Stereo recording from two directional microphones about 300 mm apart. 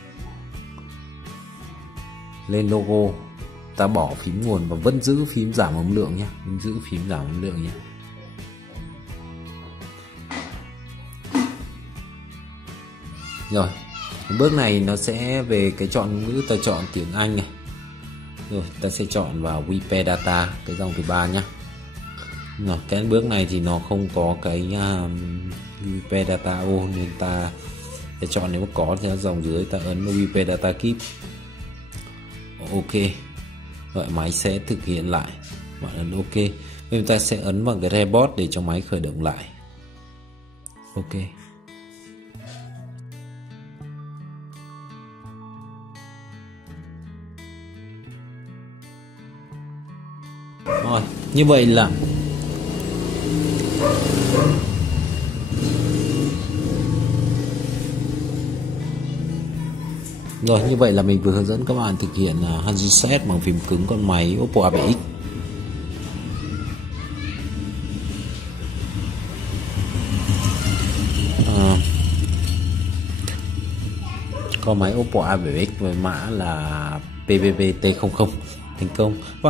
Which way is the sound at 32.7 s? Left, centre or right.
Right.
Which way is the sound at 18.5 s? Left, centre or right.
Centre.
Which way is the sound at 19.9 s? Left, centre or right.
Centre.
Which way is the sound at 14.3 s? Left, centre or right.
Centre.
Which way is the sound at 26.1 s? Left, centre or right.
Right.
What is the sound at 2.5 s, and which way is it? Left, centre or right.
Speech, centre.